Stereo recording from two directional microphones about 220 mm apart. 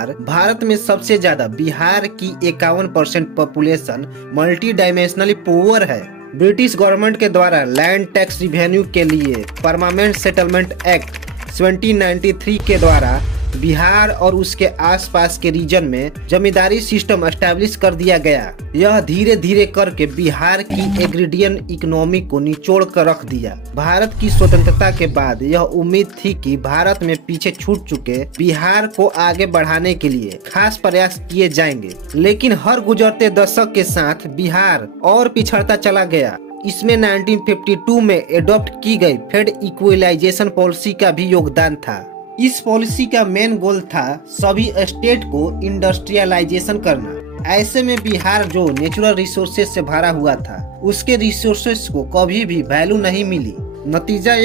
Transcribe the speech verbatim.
भारत में सबसे ज्यादा बिहार की इक्यावन percent population multi dimensionally poor है। ब्रिटिश गवर्नमेंट के द्वारा लैंड टैक्स रिवेन्यू के लिए परमानेंट सेटलमेंट एक्ट सत्रह तिरानवे के द्वारा बिहार और उसके आसपास के रीजन में जमींदारी सिस्टम एस्टैब्लिश कर दिया गया। यह धीरे धीरे करके बिहार की एग्रीडियन इकोनॉमी को निचोड़ कर रख दिया। भारत की स्वतंत्रता के बाद यह उम्मीद थी कि भारत में पीछे छूट चुके बिहार को आगे बढ़ाने के लिए खास प्रयास किए जाएंगे, लेकिन हर गुजरते दशक के साथ बिहार और पिछड़ता चला गया। इसमें उन्नीस सौ बावन में एडॉप्ट की गई फेड इक्वलाइजेशन पॉलिसी का भी योगदान था। इस पॉलिसी का मेन गोल था सभी स्टेट को इंडस्ट्रियलाइजेशन करना। ऐसे में बिहार जो नेचुरल रिसोर्सेज से भरा हुआ था, उसके रिसोर्सेज को कभी भी वैल्यू नहीं मिली। नतीजा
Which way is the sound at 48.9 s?
45° right (ahead or behind).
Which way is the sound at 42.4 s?
35° right (ahead or behind).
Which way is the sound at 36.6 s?
50° right (ahead or behind).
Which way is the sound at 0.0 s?
50° right (ahead or behind).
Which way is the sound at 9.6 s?
45° right (ahead or behind).